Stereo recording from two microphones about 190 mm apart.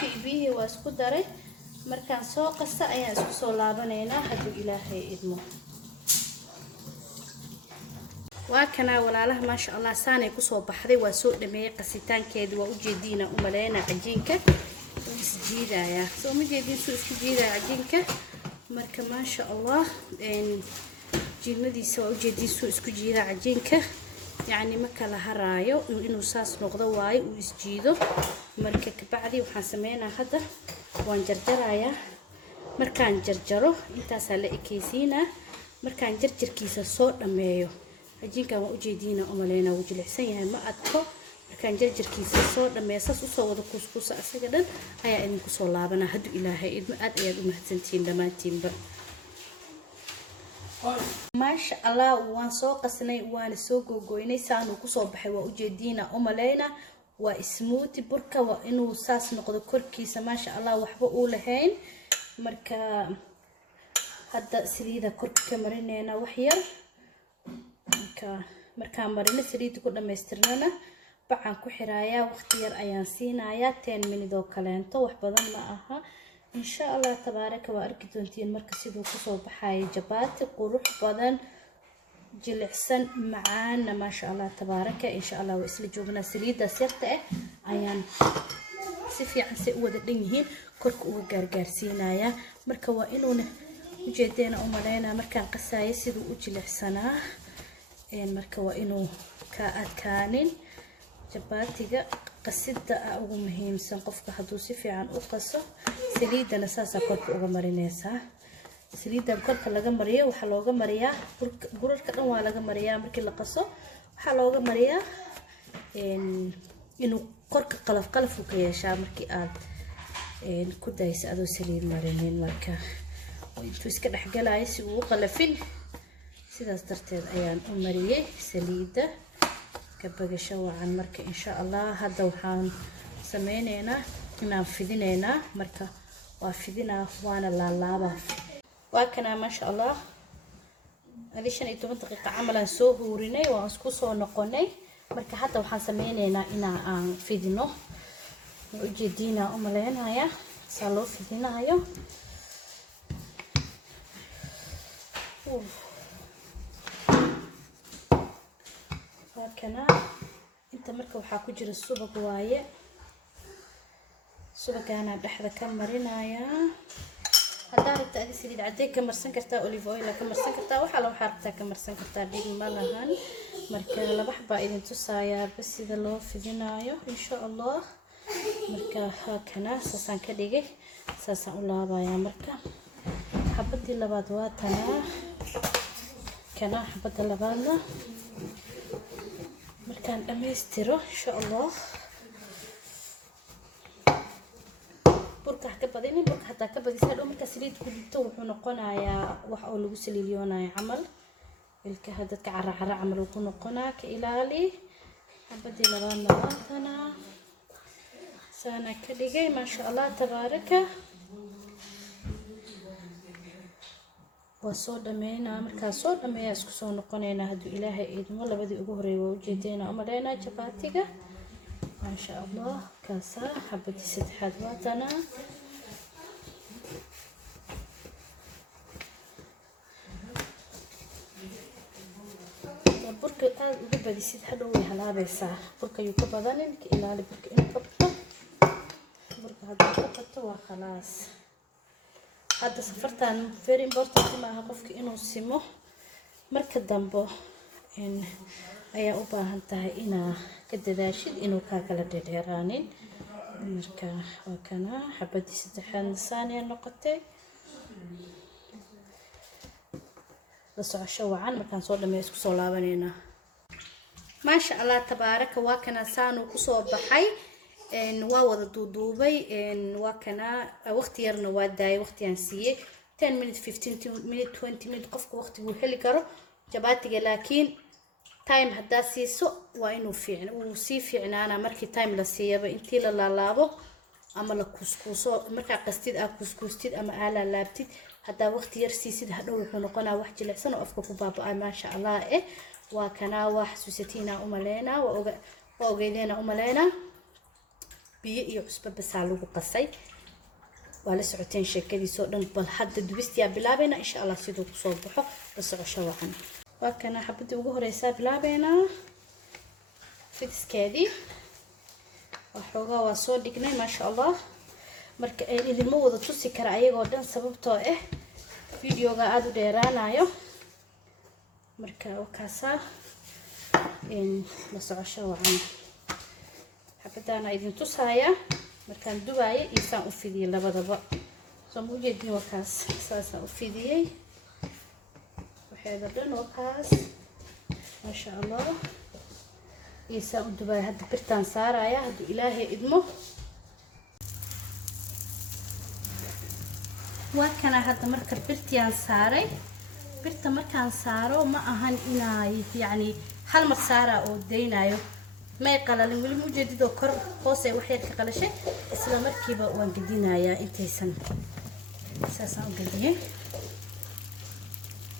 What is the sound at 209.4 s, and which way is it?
A woman's voice, 35° left (ahead or behind).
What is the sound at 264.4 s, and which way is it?
A woman's voice, 50° left (ahead or behind).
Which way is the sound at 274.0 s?
45° left (ahead or behind).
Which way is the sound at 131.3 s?
55° left (ahead or behind).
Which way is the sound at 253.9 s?
25° left (ahead or behind).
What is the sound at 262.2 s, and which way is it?
A woman's voice, 50° left (ahead or behind).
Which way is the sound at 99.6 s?
60° left (ahead or behind).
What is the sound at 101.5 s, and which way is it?
Speech, 55° left (ahead or behind).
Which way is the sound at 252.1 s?
30° left (ahead or behind).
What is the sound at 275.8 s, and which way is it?
Speech, 40° left (ahead or behind).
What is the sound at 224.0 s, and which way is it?
A woman's voice, 30° left (ahead or behind).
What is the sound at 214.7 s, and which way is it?
Speech, 25° left (ahead or behind).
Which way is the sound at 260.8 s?
20° left (ahead or behind).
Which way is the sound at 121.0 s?
55° left (ahead or behind).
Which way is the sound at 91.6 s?
60° left (ahead or behind).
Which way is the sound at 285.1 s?
45° left (ahead or behind).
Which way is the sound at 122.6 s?
55° left (ahead or behind).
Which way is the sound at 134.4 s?
60° left (ahead or behind).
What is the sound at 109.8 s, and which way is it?
Speech, 40° left (ahead or behind).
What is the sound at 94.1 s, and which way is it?
Speech, 60° left (ahead or behind).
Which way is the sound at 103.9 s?
55° left (ahead or behind).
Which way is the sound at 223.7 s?
20° left (ahead or behind).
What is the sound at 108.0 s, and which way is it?
Speech, 50° left (ahead or behind).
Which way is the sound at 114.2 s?
45° left (ahead or behind).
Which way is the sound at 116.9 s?
50° left (ahead or behind).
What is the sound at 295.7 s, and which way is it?
Speech, 45° left (ahead or behind).